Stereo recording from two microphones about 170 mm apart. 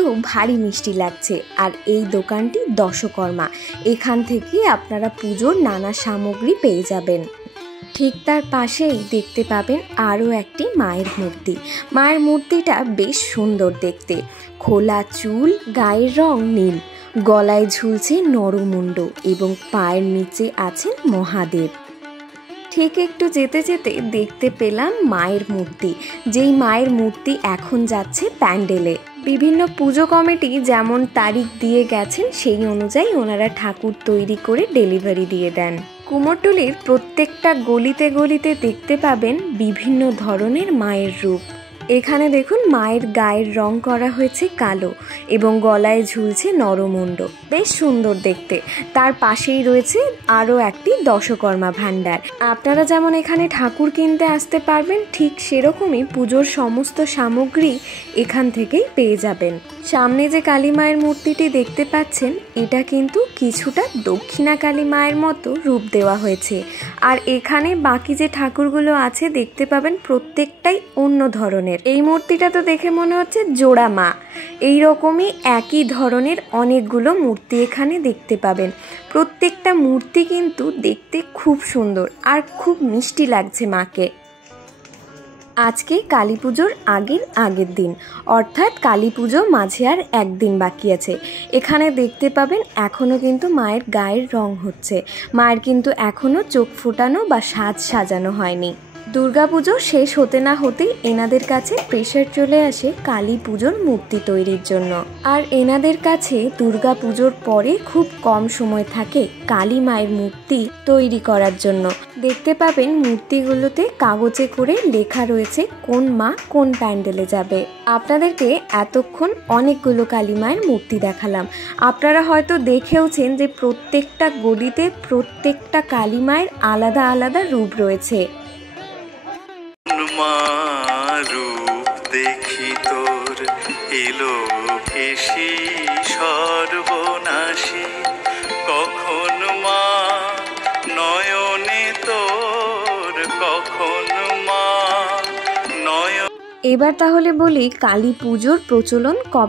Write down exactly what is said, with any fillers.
ভারী মিষ্টি লাগছে। আর এই দোকানটি দশকর্মা, এখান থেকে আপনারা পুজোর নানা সামগ্রী পেয়ে যাবেন। ঠিক তার পাশেই দেখতে পাবেন আরও একটি মায়ের মূর্তি। মায়ের মূর্তিটা বেশ সুন্দর দেখতে, খোলা চুল, গায়ের রং নীল, গলায় ঝুলছে নরমুণ্ড এবং পায়ের নিচে আছেন মহাদেব। ঠিক একটু যেতে যেতে দেখতে পেলাম মায়ের মূর্তি, যেই মায়ের মূর্তি এখন যাচ্ছে প্যান্ডেলে। বিভিন্ন পুজো কমিটি যেমন তারিখ দিয়ে গেছেন সেই অনুযায়ী ওনারা ঠাকুর তৈরি করে ডেলিভারি দিয়ে দেন। কুমোরটুলির প্রত্যেকটা গলিতে গলিতে দেখতে পাবেন বিভিন্ন ধরনের মায়ের রূপ। এখানে দেখুন মায়ের গায়ের রং করা হয়েছে কালো এবং গলায় ঝুলছে নরমুণ্ড, বেশ সুন্দর দেখতে। তার পাশেই রয়েছে আরও একটি দশকর্মা ভাণ্ডার। আপনারা যেমন এখানে ঠাকুর কিনতে আসতে পারবেন, ঠিক সেরকমই পুজোর সমস্ত সামগ্রী এখান থেকেই পেয়ে যাবেন। সামনে যে কালী মায়ের মূর্তিটি দেখতে পাচ্ছেন, এটা কিন্তু কিছুটা দক্ষিণা কালী মায়ের মতো রূপ দেওয়া হয়েছে। আর এখানে বাকি যে ঠাকুরগুলো আছে দেখতে পাবেন প্রত্যেকটাই অন্য ধরনের। এই মূর্তিটা তো দেখে মনে হচ্ছে জোড়া মা। এই রকমই একই ধরনের অনেকগুলো মূর্তি এখানে দেখতে পাবেন। প্রত্যেকটা মূর্তি কিন্তু দেখতে খুব সুন্দর আর খুব মিষ্টি লাগছে মাকে। আজকে কালী পুজোর আগের আগের দিন, অর্থাৎ কালী পুজো মাঝে আর একদিন বাকি আছে। এখানে দেখতে পাবেন এখনও কিন্তু মায়ের গায়ের রং হচ্ছে। মায়ের কিন্তু এখনও চোখ ফোটানো বা সাজ সাজানো হয়নি। দুর্গাপুজো শেষ হতে না হতেই এনাদের কাছে প্রেশার চলে আসে কালী পুজোর মূর্তি তৈরির জন্য। আর এনাদের কাছে দুর্গা পুজোর পরে খুব কম সময় থাকে কালী মায়ের মূর্তি তৈরি করার জন্য। দেখতে পাবেন মূর্তিগুলোতে কাগজে করে লেখা রয়েছে কোন মা কোন প্যান্ডেলে যাবে। আপনাদেরকে এতক্ষণ অনেকগুলো কালী মায়ের মূর্তি দেখালাম। আপনারা হয়তো দেখেওছেন যে প্রত্যেকটা গলিতে প্রত্যেকটা কালী মায়ের আলাদা আলাদা রূপ রয়েছে। রূপ দেখি তোর এলো এসি সর্বনাশী, কখন মা নয়নে তোর, কখন মা নয়ন। এবার তাহলে বলি কালী পুজোর প্রচলন কবে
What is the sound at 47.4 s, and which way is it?
Speech, 30° right (ahead or behind).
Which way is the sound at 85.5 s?
20° right (ahead or behind).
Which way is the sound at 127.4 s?
Centre (ahead or behind).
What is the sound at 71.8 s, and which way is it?
Speech, 25° right (ahead or behind).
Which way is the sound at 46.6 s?
Centre (ahead or behind).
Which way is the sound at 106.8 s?
15° right (ahead or behind).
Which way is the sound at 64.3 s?
20° right (ahead or behind).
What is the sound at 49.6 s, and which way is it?
Speech, centre (ahead or behind).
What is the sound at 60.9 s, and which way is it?
Speech, centre (ahead or behind).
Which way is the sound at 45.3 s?
Centre (ahead or behind).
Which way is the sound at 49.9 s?
20° right (ahead or behind).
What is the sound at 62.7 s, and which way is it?
Speech, 20° right (ahead or behind).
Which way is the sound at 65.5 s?
Centre (ahead or behind).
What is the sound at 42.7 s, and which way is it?
Speech, 15° right (ahead or behind).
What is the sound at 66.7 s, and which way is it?
Speech, 20° right (ahead or behind).